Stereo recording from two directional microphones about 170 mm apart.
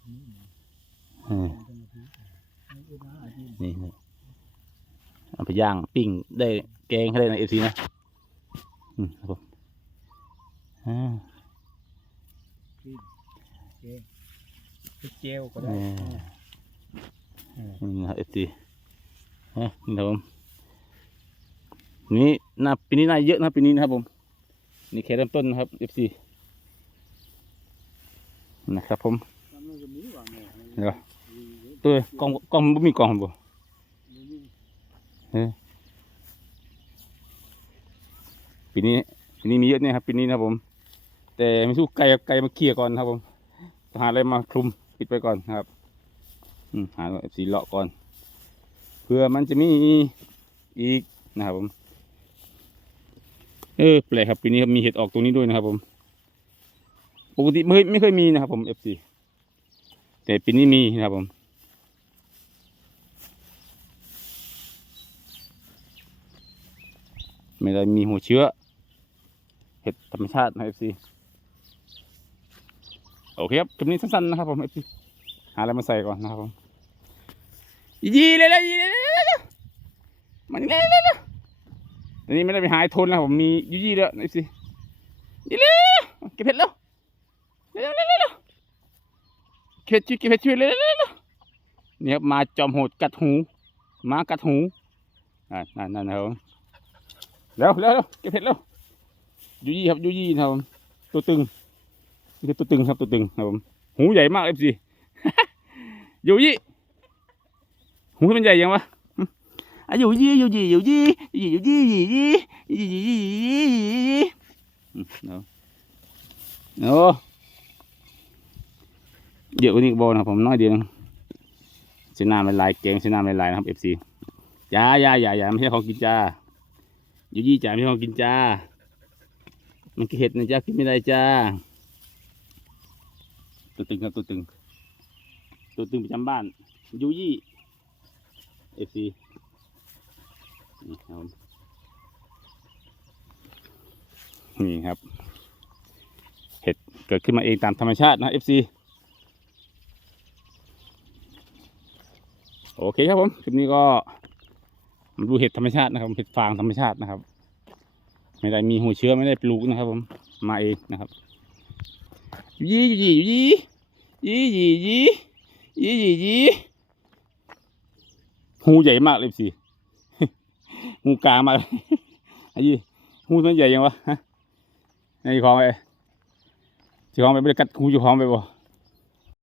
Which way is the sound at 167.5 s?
15° left (ahead or behind).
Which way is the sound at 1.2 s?
25° right (ahead or behind).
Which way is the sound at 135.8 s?
25° left (ahead or behind).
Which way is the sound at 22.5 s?
Centre (ahead or behind).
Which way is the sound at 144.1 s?
15° left (ahead or behind).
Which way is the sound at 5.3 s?
10° right (ahead or behind).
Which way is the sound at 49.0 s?
20° left (ahead or behind).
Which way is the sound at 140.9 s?
30° left (ahead or behind).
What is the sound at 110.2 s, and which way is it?
Speech, 10° left (ahead or behind).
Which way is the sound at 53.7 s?
50° right (ahead or behind).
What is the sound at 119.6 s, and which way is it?
Speech, 10° left (ahead or behind).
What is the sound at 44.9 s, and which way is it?
Speech, 20° left (ahead or behind).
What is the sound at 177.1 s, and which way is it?
Speech, 30° left (ahead or behind).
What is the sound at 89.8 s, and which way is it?
Speech, 5° left (ahead or behind).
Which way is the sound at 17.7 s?
Centre (ahead or behind).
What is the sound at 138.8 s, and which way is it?
Speech, 30° left (ahead or behind).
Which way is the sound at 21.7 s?
5° right (ahead or behind).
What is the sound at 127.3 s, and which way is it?
Speech, 35° left (ahead or behind).